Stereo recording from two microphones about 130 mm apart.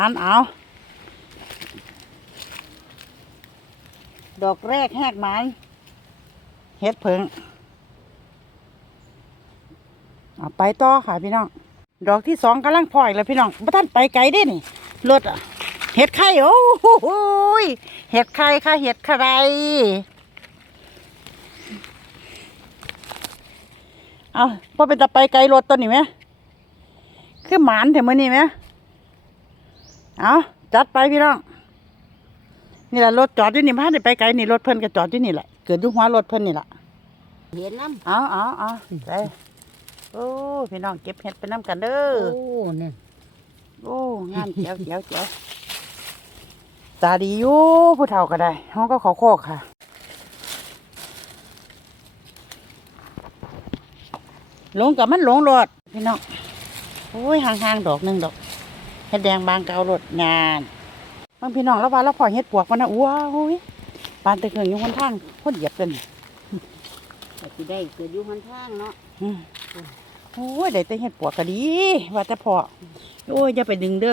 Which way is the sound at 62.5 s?
50° right (ahead or behind).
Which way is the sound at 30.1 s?
35° right (ahead or behind).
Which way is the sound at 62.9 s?
35° right (ahead or behind).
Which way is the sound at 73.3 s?
55° right (ahead or behind).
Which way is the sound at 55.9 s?
35° right (ahead or behind).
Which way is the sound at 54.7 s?
45° right (ahead or behind).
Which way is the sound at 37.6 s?
45° right (ahead or behind).